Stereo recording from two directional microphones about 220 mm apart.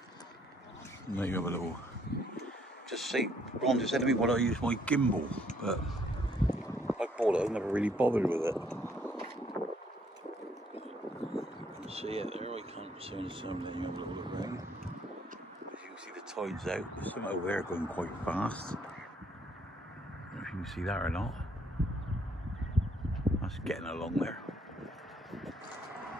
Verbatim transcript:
There you have a little, just see, Bronte said to me, why don't I use my gimbal? But I bought it, I've never really bothered with it. You can see it there, I can't see it, so I'm letting you have a little look around. As you can see the tide's out, there's something over there going quite fast. I don't know if you can see that or not. That's getting along there.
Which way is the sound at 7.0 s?
5° right (ahead or behind).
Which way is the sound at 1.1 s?
10° left (ahead or behind).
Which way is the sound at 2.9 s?
Centre (ahead or behind).